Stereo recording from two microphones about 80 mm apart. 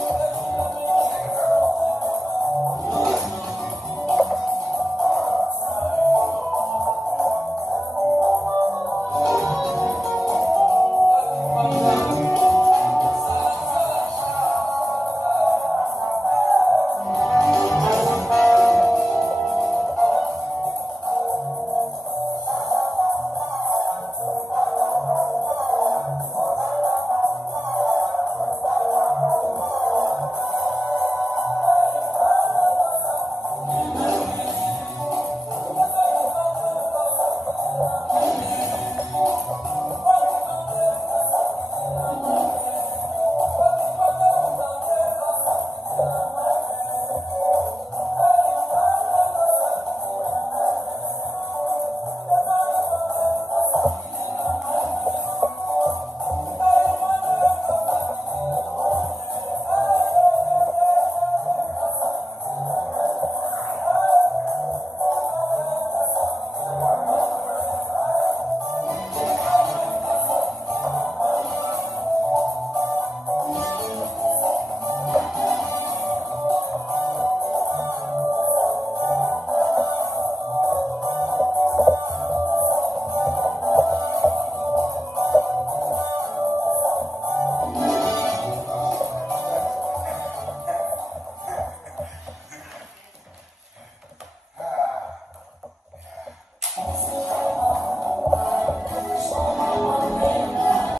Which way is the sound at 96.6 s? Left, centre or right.
Centre.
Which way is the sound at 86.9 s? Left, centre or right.
Centre.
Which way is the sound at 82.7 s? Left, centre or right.
Centre.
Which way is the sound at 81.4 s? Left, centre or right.
Centre.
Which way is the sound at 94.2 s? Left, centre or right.
Centre.